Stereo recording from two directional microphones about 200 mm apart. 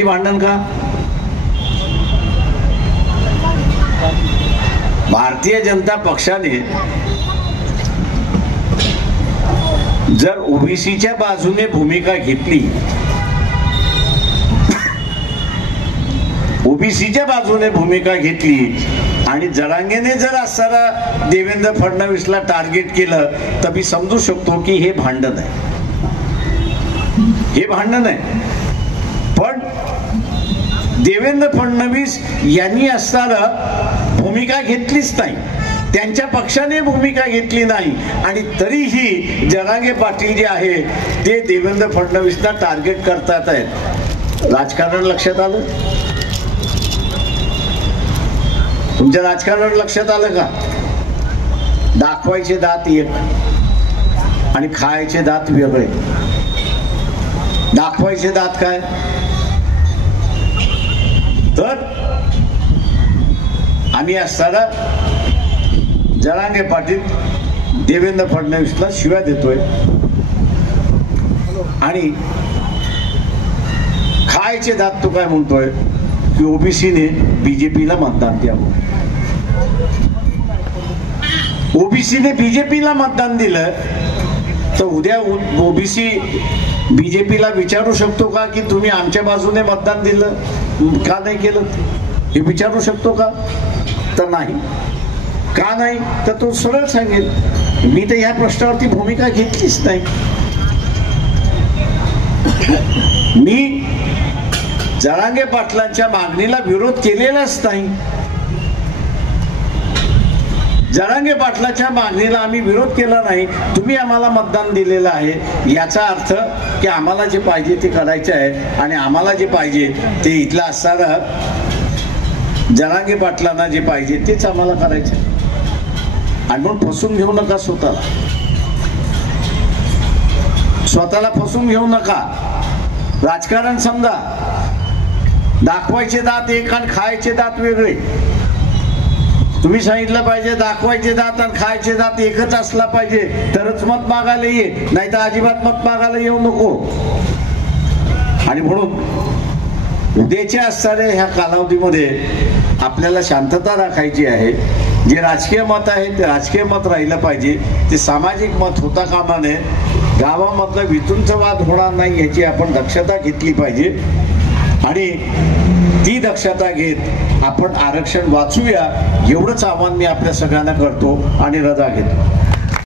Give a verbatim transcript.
भांडण का? भारतीय जनता पक्षाने जर ओबीसीच्या बाजूने भूमिका घेतली, ओबीसीच्या बाजूने भूमिका घेतली आणि जरांगेने जर असणारा देवेंद्र फडणवीसला टार्गेट केलं तर मी समजू शकतो की हे भांडण आहे, हे भांडण आहे. पण देवेंद्र फडणवीस यांनी असणारा भूमिका घेतलीच नाही, त्यांच्या पक्षाने भूमिका घेतली नाही आणि तरीही जरांगे पाटील जे आहे ते देवेंद्र फडणवीसला टार्गेट करतात आहेत. राजकारण लक्षात आलं? तुमच्या राजकारण लक्षात आलं का? दाखवायचे दात एक आणि खायचे दात वेगळे. दाखवायचे दात काय तर आम्ही असताना जरांगे पाटील देवेंद्र फडणवीसला शिव्या देतोय आणि खायचे दात तो काय म्हणतोय की ओबीसीने बीजेपीला मतदान द्यावं. ओबीसीने बीजेपीला मतदान दिलं तर उद्या ओबीसी बीजेपीला विचारू शकतो का की तुम्ही आमच्या बाजूने मतदान दिलं का नाही केलं? हे विचारू शकतो का? तर नाही. का नाही? तर तो सरळ सांगेल मी तर ह्या प्रश्नावरती भूमिका घेतलीच नाही. मी जरांगे पाटलांच्या मागणीला विरोध केलेलाच नाही. जरांगे पाटलाच्या मागणीला आम्ही विरोध केला नाही. तुम्ही आम्हाला मतदान दिलेलं आहे याचा अर्थ की आम्हाला जे पाहिजे ते करायचं आहे आणि आम्हाला जे पाहिजे ते इथला असताना जरांगे पाटलांना जे पाहिजे तेच आम्हाला करायचं आहे. आणि म्हणून फसून घेऊ नका स्वतःला, स्वतःला फसून घेऊ नका. राजकारण समजा, दाखवायचे दात एक आणि खायचे दात वेगळे. तुम्ही सांगितलं पाहिजे दाखवायचे दात आणि खायचे दात एकच असला पाहिजे तरच मत मागायला ये, नाही तर अजिबात मत मागायला येऊ नको. आणि म्हणून उद्याच्या असणाऱ्या ह्या कालावधीमध्ये आपल्याला शांतता राखायची आहे. जे राजकीय मत आहे ते राजकीय मत राहिलं पाहिजे, ते सामाजिक मत होता कामा नये. गावामधला वितूंचा वाद होणार नाही याची आपण दक्षता घेतली पाहिजे आणि ती दक्षता घेत आपण आरक्षण वाचूया एवढंच आव्हान मी आपल्या सगळ्यांना करतो आणि रजा घेतो.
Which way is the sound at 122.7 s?
55° right (ahead or behind).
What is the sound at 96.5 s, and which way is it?
A man's voice, 50° right (ahead or behind).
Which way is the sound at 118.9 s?
55° right (ahead or behind).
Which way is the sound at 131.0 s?
55° right (ahead or behind).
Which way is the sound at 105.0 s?
55° right (ahead or behind).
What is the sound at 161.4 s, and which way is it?
A man's voice, 55° right (ahead or behind).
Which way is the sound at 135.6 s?
55° right (ahead or behind).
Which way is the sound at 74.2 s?
55° right (ahead or behind).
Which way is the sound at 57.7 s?
55° right (ahead or behind).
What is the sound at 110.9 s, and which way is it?
A man's voice, 55° right (ahead or behind).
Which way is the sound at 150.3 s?
55° right (ahead or behind).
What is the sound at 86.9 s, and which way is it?
A man's voice, 55° right (ahead or behind).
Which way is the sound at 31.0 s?
55° right (ahead or behind).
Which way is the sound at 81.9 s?
55° right (ahead or behind).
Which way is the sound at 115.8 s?
55° right (ahead or behind).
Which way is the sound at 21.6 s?
55° right (ahead or behind).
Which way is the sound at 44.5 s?
55° right (ahead or behind).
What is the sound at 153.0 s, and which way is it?
A man's voice, 55° right (ahead or behind).